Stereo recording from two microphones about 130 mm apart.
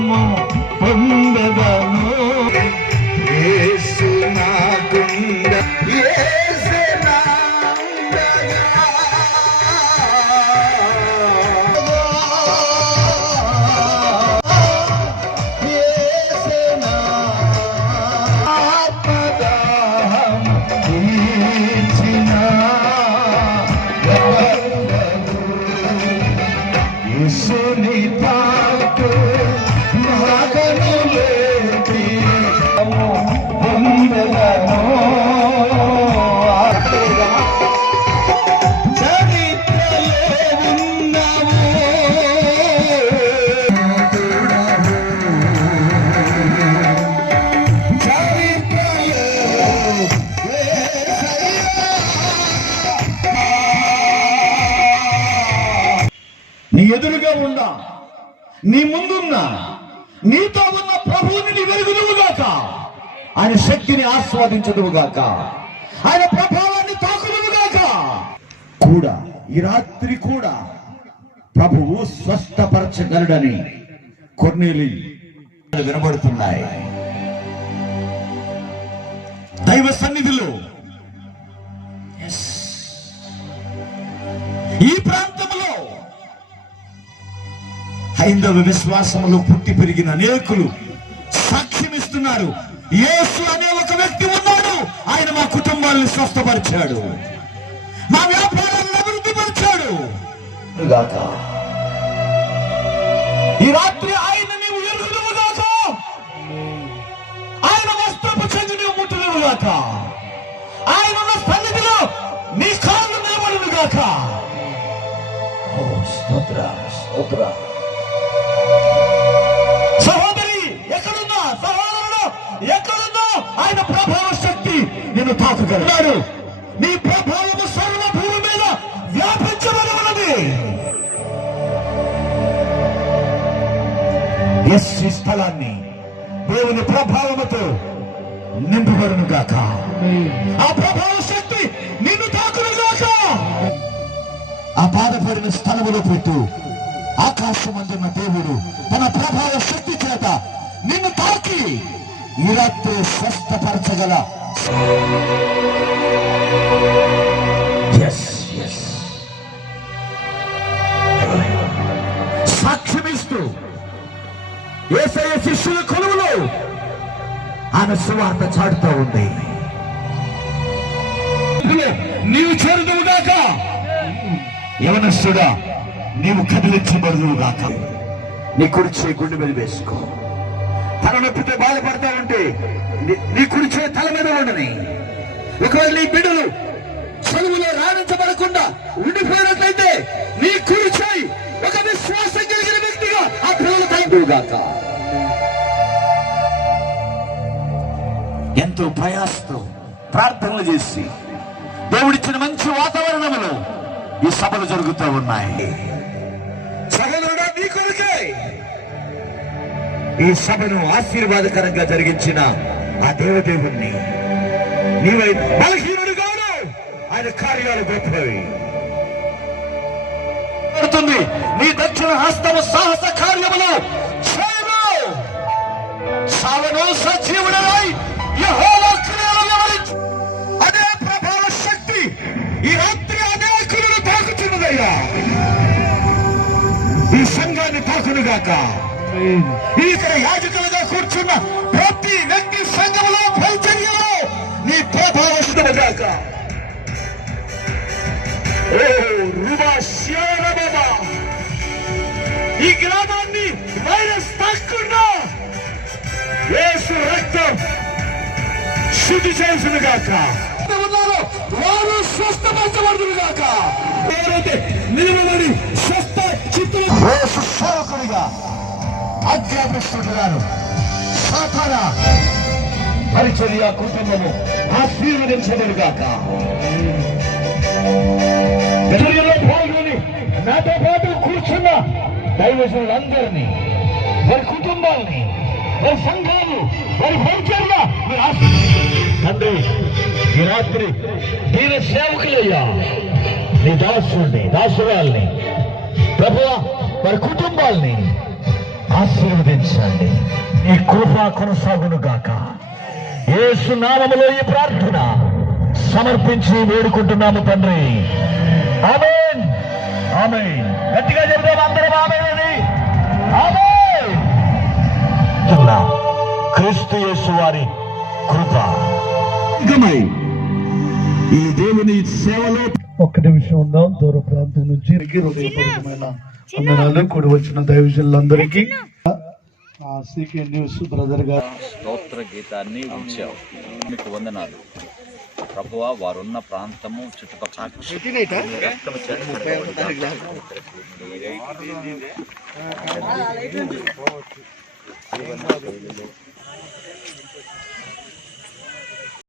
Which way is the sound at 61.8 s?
20° left (ahead or behind).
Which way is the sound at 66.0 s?
25° left (ahead or behind).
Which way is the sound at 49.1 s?
30° right (ahead or behind).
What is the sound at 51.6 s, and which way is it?
Music, 75° left (ahead or behind).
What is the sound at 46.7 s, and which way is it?
Music, 65° right (ahead or behind).